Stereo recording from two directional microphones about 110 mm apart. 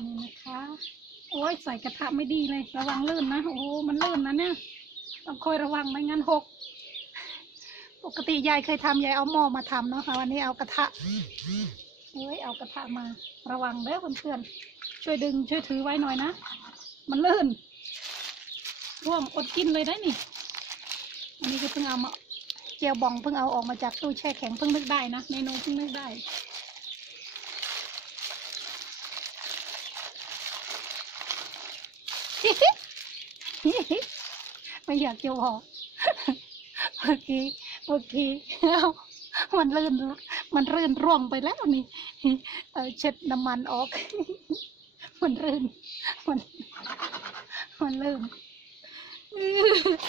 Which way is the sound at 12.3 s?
20° right (ahead or behind).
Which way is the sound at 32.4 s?
40° right (ahead or behind).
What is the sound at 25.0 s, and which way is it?
Speech, 45° right (ahead or behind).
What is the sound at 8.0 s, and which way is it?
Speech, 15° right (ahead or behind).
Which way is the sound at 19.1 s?
50° right (ahead or behind).